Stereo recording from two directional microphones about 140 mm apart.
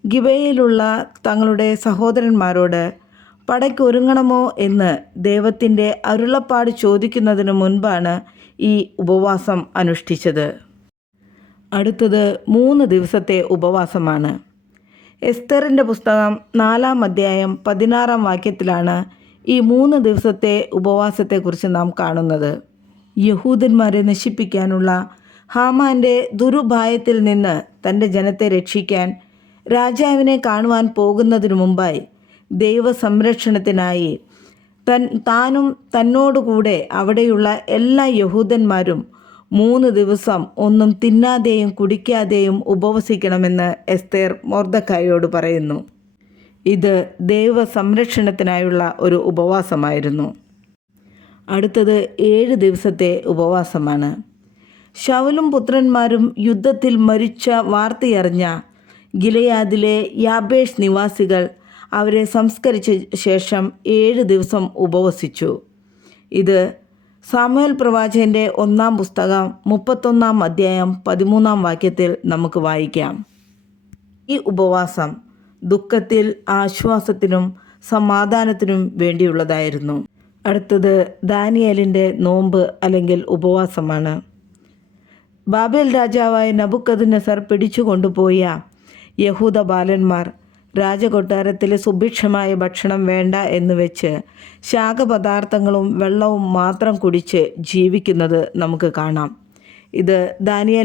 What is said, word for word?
ഗിബെയയിലുള്ള തങ്ങളുടെ സഹോദരന്മാരോട് പടയ്ക്ക് ഒരുങ്ങണമോ എന്ന് ദൈവത്തിൻ്റെ അരുളപ്പാട് ചോദിക്കുന്നതിന് മുൻപാണ് ഈ ഉപവാസം അനുഷ്ഠിച്ചത്. അടുത്തത് മൂന്ന് ദിവസത്തെ ഉപവാസമാണ്. എസ്തറിൻ്റെ പുസ്തകം നാലാം അധ്യായം പതിനാറാം വാക്യത്തിലാണ് ഈ മൂന്ന് ദിവസത്തെ ഉപവാസത്തെക്കുറിച്ച് നാം കാണുന്നത്. യഹൂദന്മാരെ നശിപ്പിക്കാനുള്ള ഹാമാൻ്റെ ദുരുപായത്തിൽ നിന്ന് തൻ്റെ ജനത്തെ രക്ഷിക്കാൻ രാജാവിനെ കാണുവാൻ പോകുന്നതിനു മുമ്പായി ദൈവസംരക്ഷണത്തിനായി തൻ താനും തന്നോടുകൂടെ അവിടെയുള്ള എല്ലാ യഹൂദന്മാരും മൂന്ന് ദിവസം ഒന്നും തിന്നാതെയും കുടിക്കാതെയും ഉപവസിക്കണമെന്ന് എസ്തേർ മൊർദെഖായിയോട് പറയുന്നു. ഇത് ദൈവ സംരക്ഷണത്തിനായുള്ള ഒരു ഉപവാസമായിരുന്നു. അടുത്തത് ഏഴ് ദിവസത്തെ ഉപവാസമാണ്. ശൗലും പുത്രന്മാരും യുദ്ധത്തിൽ മരിച്ച വാർത്തയറിഞ്ഞ ഗിലെയാദിലെ യാബേഷ് നിവാസികൾ അവരെ സംസ്കരിച്ച ശേഷം ഏഴ് ദിവസം ഉപവസിച്ചു. ഇത് സാമുവേൽ പ്രവാചകൻ്റെ ഒന്നാം പുസ്തകം മുപ്പത്തൊന്നാം അധ്യായം പതിമൂന്നാം വാക്യത്തിൽ നമുക്ക് വായിക്കാം. ഈ ഉപവാസം ദുഃഖത്തിൽ ആശ്വാസത്തിനും സമാധാനത്തിനും വേണ്ടിയുള്ളതായിരുന്നു. അടുത്തത് ദാനിയേലിൻ്റെ നോമ്പ് അല്ലെങ്കിൽ ഉപവാസമാണ്. ബാബേൽ രാജാവായ നബുക്കദ്നെസർ പിടിച്ചു കൊണ്ടുപോയ യഹൂദ ബാലന്മാർ രാജകൊട്ടാരത്തിലെ സുഭിക്ഷമായ ഭക്ഷണം വേണ്ട എന്ന് വെച്ച് ശാഖപദാർത്ഥങ്ങളും വെള്ളവും മാത്രം കുടിച്ച് ജീവിക്കുന്നത് നമുക്ക് കാണാം. ഇത് ദാനിയേൽ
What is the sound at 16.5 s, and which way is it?
Speech, 20° left (ahead or behind).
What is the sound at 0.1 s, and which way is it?
Speech, 30° left (ahead or behind).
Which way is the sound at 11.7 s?
35° left (ahead or behind).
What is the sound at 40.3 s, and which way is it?
Speech, 30° left (ahead or behind).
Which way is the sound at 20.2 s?
35° left (ahead or behind).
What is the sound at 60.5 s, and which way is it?
Speech, 30° left (ahead or behind).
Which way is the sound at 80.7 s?
35° left (ahead or behind).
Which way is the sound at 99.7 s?
50° left (ahead or behind).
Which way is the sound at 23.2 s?
45° left (ahead or behind).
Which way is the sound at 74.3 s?
30° left (ahead or behind).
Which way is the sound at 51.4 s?
45° left (ahead or behind).